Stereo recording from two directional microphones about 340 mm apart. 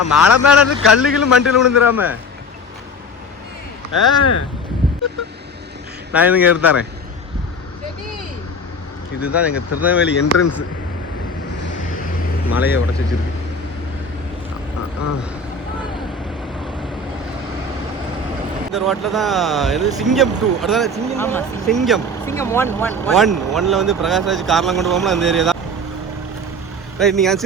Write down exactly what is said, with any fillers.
மழை மேல இருந்து கல்லுகளும் மண்டியில் விழுந்துடாம நான் இதுங்க எடுத்தாரேன். இதுதான் எங்க திருநெல்வேலி என்ட்ரன்ஸ். மலையை உடச்சி வச்சிருக்கு. இந்த ரோட்ல தான் இது சிங்கம் டூ அடுத்த சிங்கம் சிங்கம் சிங்கம் ஒன் ஒன் ஒன் ஒன்ல வந்து பிரகாஷ் ராஜ் கார்லாம் கொண்டு போகலாம் அந்த ஏரியா தான். ரைட் நீங்க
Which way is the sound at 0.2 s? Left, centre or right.
Left.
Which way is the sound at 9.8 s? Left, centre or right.
Centre.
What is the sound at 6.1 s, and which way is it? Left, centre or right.
A man's voice, centre.